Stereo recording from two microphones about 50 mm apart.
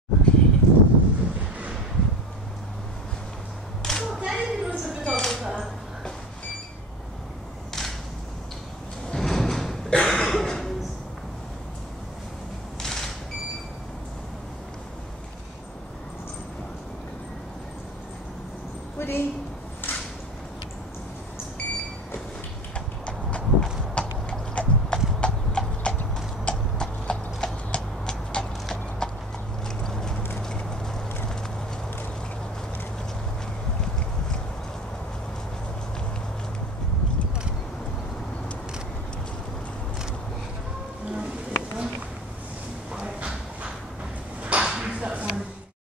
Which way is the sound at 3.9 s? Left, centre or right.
Centre.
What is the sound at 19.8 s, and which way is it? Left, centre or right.
Whip, left.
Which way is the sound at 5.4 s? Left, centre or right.
Centre.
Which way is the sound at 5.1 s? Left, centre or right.
Centre.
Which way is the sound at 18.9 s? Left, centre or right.
Left.